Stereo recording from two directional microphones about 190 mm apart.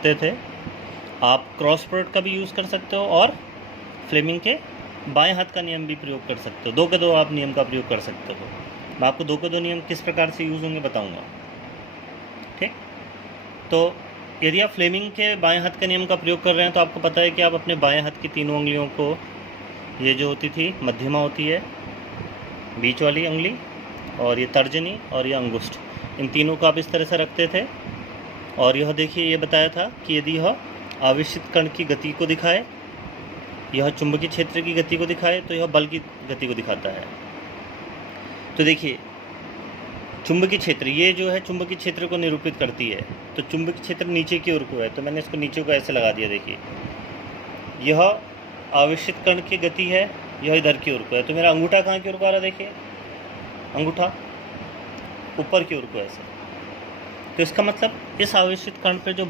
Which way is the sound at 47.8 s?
40° right (ahead or behind).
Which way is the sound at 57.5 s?
45° right (ahead or behind).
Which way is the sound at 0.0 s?
30° right (ahead or behind).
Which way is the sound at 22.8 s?
40° right (ahead or behind).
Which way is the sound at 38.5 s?
45° right (ahead or behind).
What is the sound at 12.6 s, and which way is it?
Speech, 40° right (ahead or behind).